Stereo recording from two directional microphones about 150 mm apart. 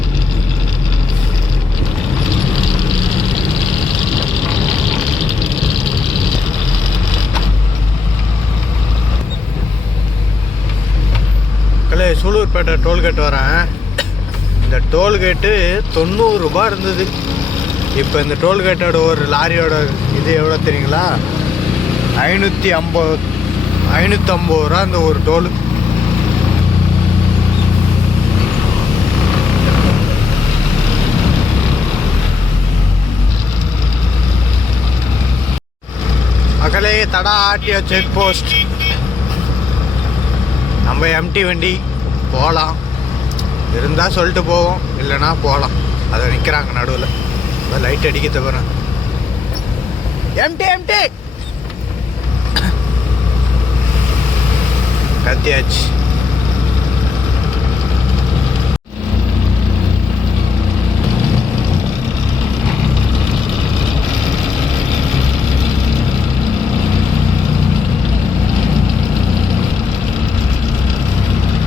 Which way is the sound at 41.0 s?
10° left (ahead or behind).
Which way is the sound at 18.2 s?
5° left (ahead or behind).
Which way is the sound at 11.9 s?
5° left (ahead or behind).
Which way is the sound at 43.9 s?
5° left (ahead or behind).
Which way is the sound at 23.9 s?
Centre (ahead or behind).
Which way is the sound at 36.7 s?
10° left (ahead or behind).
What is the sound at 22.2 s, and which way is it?
Speech, 10° left (ahead or behind).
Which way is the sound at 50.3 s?
25° left (ahead or behind).